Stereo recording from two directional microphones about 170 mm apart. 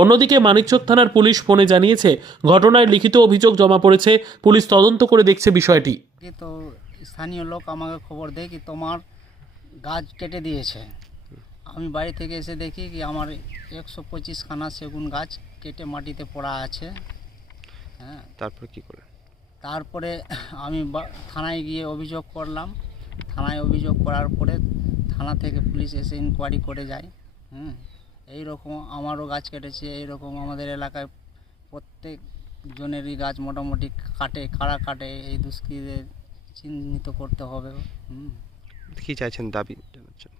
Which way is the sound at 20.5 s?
Centre (ahead or behind).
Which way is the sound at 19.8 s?
25° left (ahead or behind).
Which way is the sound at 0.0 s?
25° right (ahead or behind).